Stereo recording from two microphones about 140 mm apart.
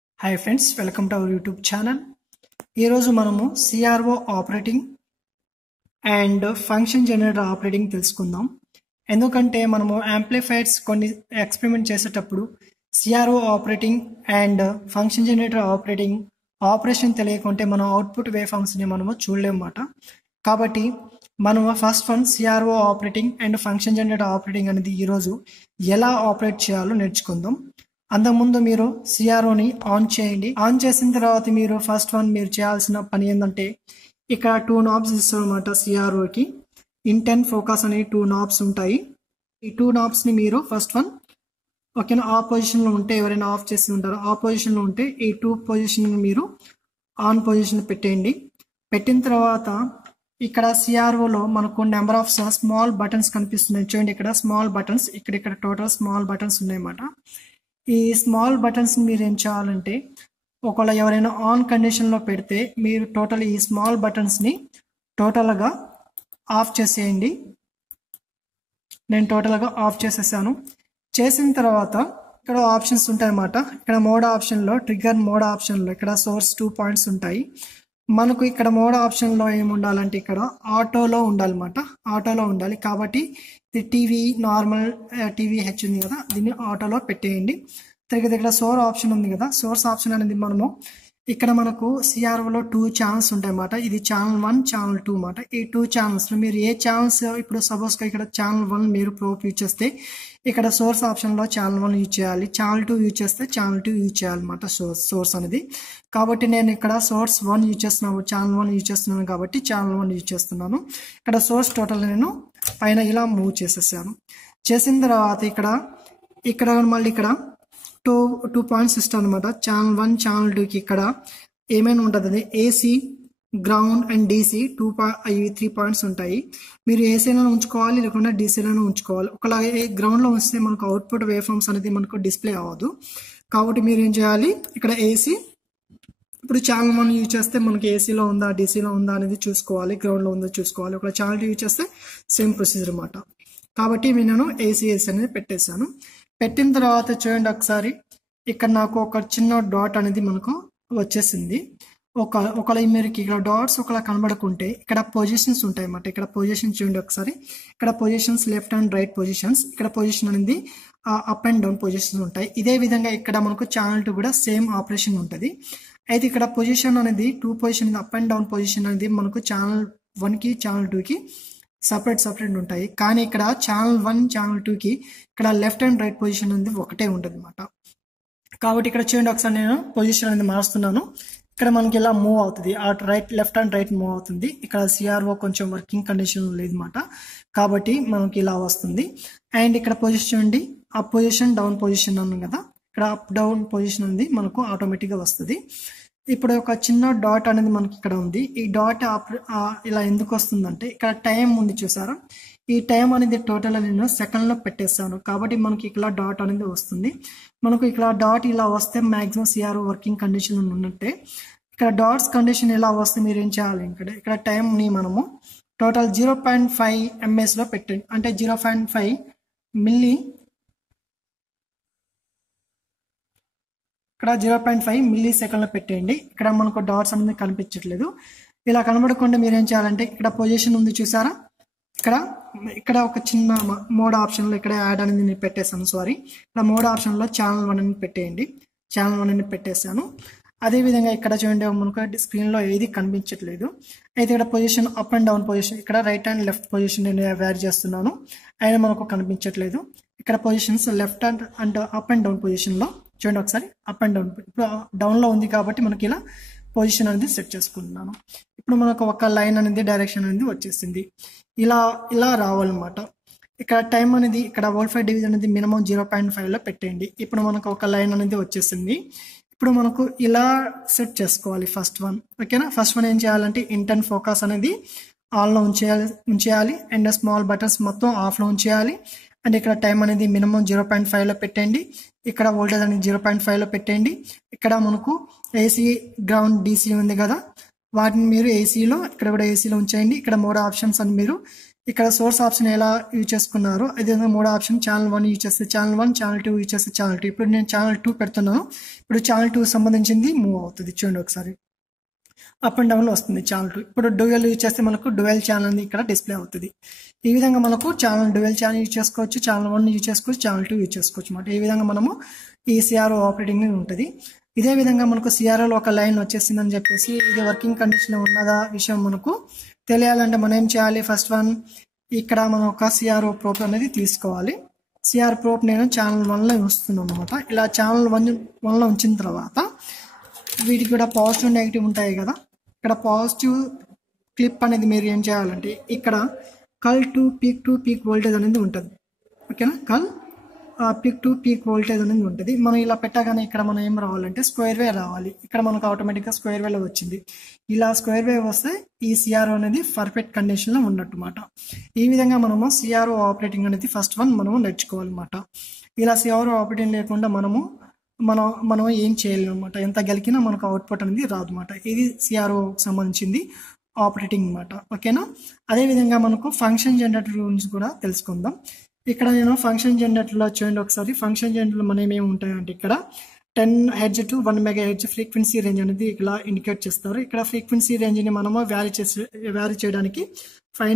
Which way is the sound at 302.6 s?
Centre (ahead or behind).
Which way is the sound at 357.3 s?
Centre (ahead or behind).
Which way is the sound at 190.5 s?
5° left (ahead or behind).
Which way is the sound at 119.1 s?
5° left (ahead or behind).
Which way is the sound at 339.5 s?
10° left (ahead or behind).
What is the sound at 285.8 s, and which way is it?
Speech, centre (ahead or behind).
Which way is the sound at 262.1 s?
Centre (ahead or behind).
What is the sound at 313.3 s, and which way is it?
Speech, centre (ahead or behind).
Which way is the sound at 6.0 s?
5° left (ahead or behind).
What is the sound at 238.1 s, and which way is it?
Speech, 5° left (ahead or behind).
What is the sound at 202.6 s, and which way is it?
A woman's voice, centre (ahead or behind).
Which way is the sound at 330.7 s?
Centre (ahead or behind).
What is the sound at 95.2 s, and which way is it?
Speech, centre (ahead or behind).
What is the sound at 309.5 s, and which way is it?
Speech, 5° right (ahead or behind).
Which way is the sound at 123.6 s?
Centre (ahead or behind).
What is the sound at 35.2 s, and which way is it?
A woman's voice, 15° left (ahead or behind).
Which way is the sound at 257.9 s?
15° left (ahead or behind).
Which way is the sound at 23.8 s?
Centre (ahead or behind).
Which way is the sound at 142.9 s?
10° left (ahead or behind).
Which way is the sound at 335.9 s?
15° left (ahead or behind).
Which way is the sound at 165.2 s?
5° left (ahead or behind).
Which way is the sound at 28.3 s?
5° right (ahead or behind).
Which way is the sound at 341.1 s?
10° left (ahead or behind).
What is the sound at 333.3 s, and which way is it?
A woman's voice, centre (ahead or behind).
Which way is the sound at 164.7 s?
15° left (ahead or behind).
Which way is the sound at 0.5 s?
5° left (ahead or behind).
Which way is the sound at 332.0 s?
Centre (ahead or behind).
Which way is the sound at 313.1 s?
15° left (ahead or behind).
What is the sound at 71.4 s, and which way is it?
A woman's voice, centre (ahead or behind).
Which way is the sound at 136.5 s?
Centre (ahead or behind).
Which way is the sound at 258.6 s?
5° left (ahead or behind).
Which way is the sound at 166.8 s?
5° left (ahead or behind).